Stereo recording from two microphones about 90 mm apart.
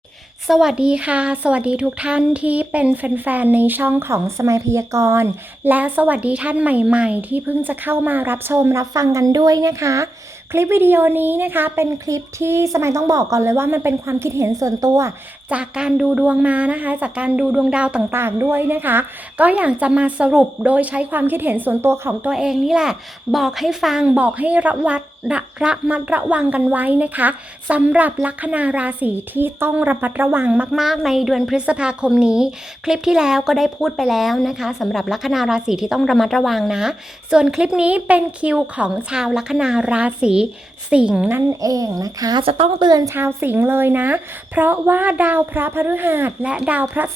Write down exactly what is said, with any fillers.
สวัสดีค่ะสวัสดีทุกท่านที่เป็นแฟนๆในช่องของสมัยพยากรณ์และสวัสดีท่านใหม่ๆที่เพิ่งจะเข้ามารับชมรับฟังกันด้วยนะคะคลิปวิดีโอนี้นะคะเป็นคลิปที่สมัยต้องบอกก่อนเลยว่ามันเป็นความคิดเห็นส่วนตัวจากการดูดวงมานะคะจากการดูดวงดาวต่างๆด้วยนะคะก็อยากจะมาสรุปโดยใช้ความคิดเห็นส่วนตัวของตัวเองนี่แหละบอกให้ฟังบอกให้ระวัดระระมัดระวังกันไว้นะคะสำหรับลัคนาราศีที่ต้องระมัดระวังมากๆในเดือนพฤษภาคมนี้คลิปที่แล้วก็ได้พูดไปแล้วนะคะสำหรับลัคนาราศีที่ต้องระมัดระวังนะส่วนคลิปนี้เป็นคิวของชาวลัคนาราศีสิงห์นั่นเองนะคะจะต้องเตือนชาวสิงห์เลยนะเพราะว่าดาวพระพฤหัสและดาวพระ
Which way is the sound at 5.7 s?
20° right (ahead or behind).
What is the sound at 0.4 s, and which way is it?
A woman's voice, 5° right (ahead or behind).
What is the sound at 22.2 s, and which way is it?
A woman's voice, 10° right (ahead or behind).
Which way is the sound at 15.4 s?
15° right (ahead or behind).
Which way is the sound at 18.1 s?
25° right (ahead or behind).